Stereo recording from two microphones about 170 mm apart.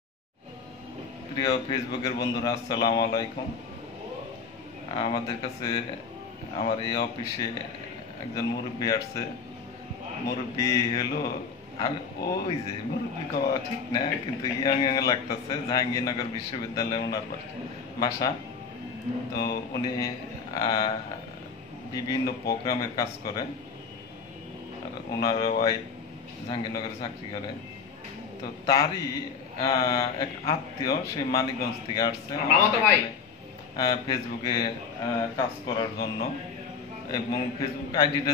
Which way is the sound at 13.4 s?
25° left (ahead or behind).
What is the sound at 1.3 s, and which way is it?
A man's voice, 25° left (ahead or behind).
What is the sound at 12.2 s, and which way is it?
Speech, 65° left (ahead or behind).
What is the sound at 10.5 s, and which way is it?
A man's voice, 20° left (ahead or behind).